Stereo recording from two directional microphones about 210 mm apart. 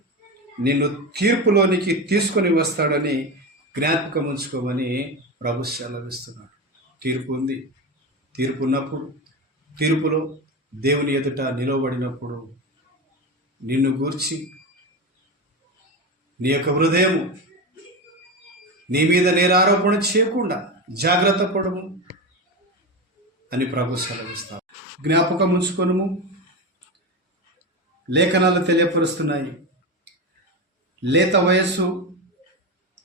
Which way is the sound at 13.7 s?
50° right (ahead or behind).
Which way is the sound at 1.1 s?
50° right (ahead or behind).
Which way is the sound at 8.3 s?
50° right (ahead or behind).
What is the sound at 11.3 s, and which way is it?
Speech, 45° right (ahead or behind).